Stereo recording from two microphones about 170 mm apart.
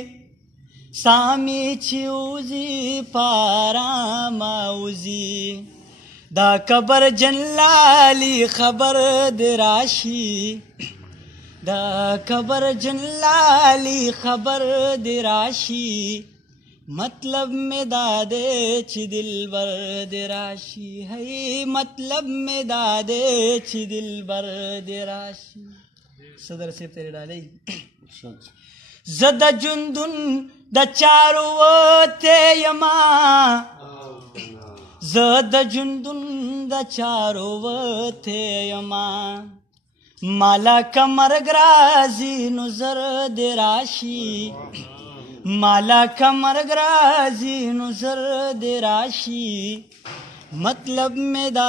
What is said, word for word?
سامی چوزی پارا ماوزی دا کبر جنلالی خبر دراشی دا کبر جنلالی خبر دراشی مطلب میں دادے چی دل بر دراشی ہے مطلب میں دادے چی دل بر دراشی صدر سے تیرے ڈالے زد جندن دا چارو تے یما زد جندن دا چارو تے یما مالا کمر گرازی نظر دراشی مالا کمر گرازی نظر دراشی مطلب میں دا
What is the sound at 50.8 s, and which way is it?
Music, 55° right (ahead or behind).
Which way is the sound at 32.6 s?
20° right (ahead or behind).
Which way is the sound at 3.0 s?
10° right (ahead or behind).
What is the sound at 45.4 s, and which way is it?
Male singing, 10° right (ahead or behind).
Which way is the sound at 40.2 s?
15° right (ahead or behind).